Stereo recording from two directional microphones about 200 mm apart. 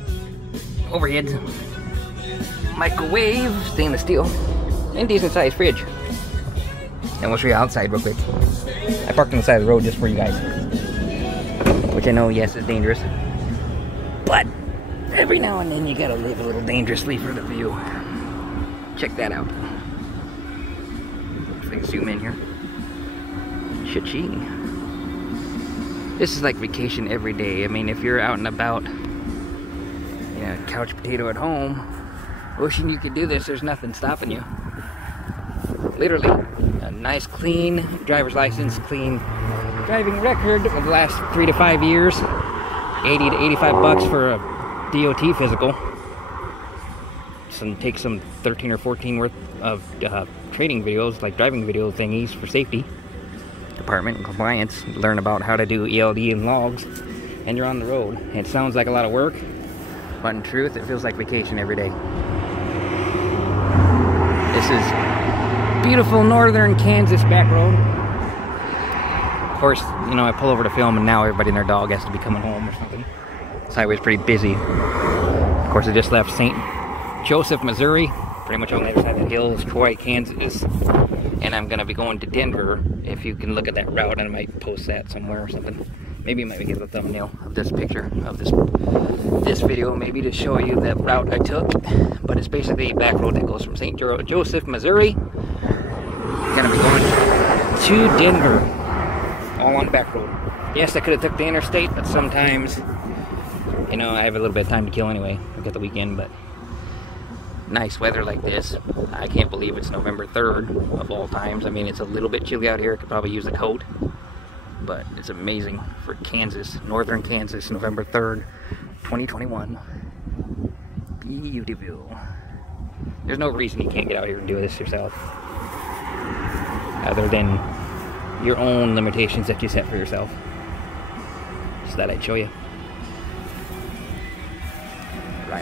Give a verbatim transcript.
Overhead. Microwave, stainless steel. And decent sized fridge. And we'll show you outside real quick. I parked on the side of the road just for you guys. Which I know, yes, is dangerous. But every now and then you gotta live a little dangerously for the view. Check that out. If I can zoom in here. Cha-ching. This is like vacation every day. I mean, if you're out and about, you know, couch potato at home, wishing you could do this, there's nothing stopping you. Literally, a nice clean driver's license, clean driving record of the last three to five years. eighty to eighty-five bucks for a D O T physical. Some take some thirteen or fourteen worth of uh, training videos, like driving video thingies for safety department and compliance. Learn about how to do E L D and logs, and you're on the road. It sounds like a lot of work, but in truth, it feels like vacation every day. This is beautiful northern Kansas back road. Of course, you know, I pull over to film and now everybody and their dog has to be coming home or something. This highway's pretty busy. Of course, I just left Saint Joseph, Missouri. Pretty much on the other side of the hills, Troy, Kansas. And I'm gonna be going to Denver. If you can look at that route, and I might post that somewhere or something. Maybe I might get the thumbnail of this picture of this this video, maybe to show you the route I took. But it's basically a back road that goes from Saint Joseph, Missouri. Gonna be going to Denver, all on back road. Yes, I could have took the interstate, but sometimes, you know, I have a little bit of time to kill anyway. I've got the weekend, but nice weather like this. I can't believe it's November third of all times. I mean, it's a little bit chilly out here. I could probably use a coat, but it's amazing for Kansas, northern Kansas, November third, twenty twenty-one. Beautiful. There's no reason you can't get out here and do this yourself, other than your own limitations that you set for yourself. So that I'd show you.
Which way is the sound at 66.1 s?
25° left (ahead or behind).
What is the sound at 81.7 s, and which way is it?
Speech, 35° left (ahead or behind).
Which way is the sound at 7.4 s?
15° right (ahead or behind).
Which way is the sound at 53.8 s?
15° left (ahead or behind).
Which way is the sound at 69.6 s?
30° left (ahead or behind).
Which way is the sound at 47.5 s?
35° left (ahead or behind).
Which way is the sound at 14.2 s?
10° right (ahead or behind).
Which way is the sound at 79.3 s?
45° left (ahead or behind).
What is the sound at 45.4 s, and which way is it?
Speech, 40° left (ahead or behind).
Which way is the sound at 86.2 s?
45° left (ahead or behind).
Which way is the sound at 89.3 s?
Centre (ahead or behind).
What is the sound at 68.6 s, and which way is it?
Vehicle, 45° left (ahead or behind).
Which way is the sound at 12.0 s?
15° right (ahead or behind).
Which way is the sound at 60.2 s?
20° left (ahead or behind).